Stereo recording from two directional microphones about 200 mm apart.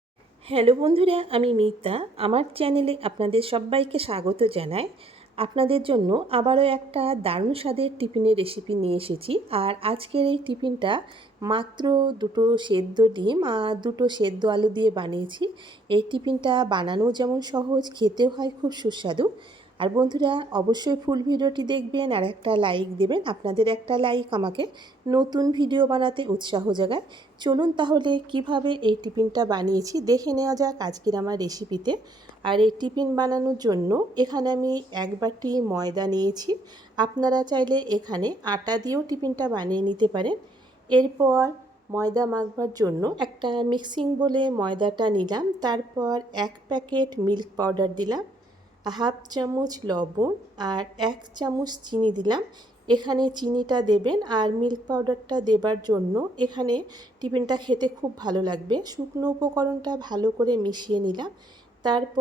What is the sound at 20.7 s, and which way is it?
A woman's voice, 20° right (ahead or behind).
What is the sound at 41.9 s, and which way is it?
A woman's voice, 20° right (ahead or behind).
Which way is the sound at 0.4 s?
30° right (ahead or behind).